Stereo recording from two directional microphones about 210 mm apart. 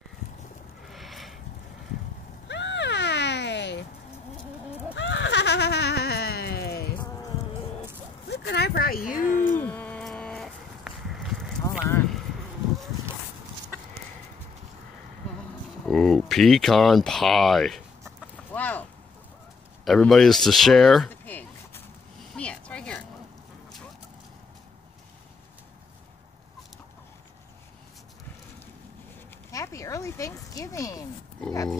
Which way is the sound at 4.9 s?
60° left (ahead or behind).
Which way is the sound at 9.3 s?
10° left (ahead or behind).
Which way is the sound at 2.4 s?
55° left (ahead or behind).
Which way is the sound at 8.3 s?
50° left (ahead or behind).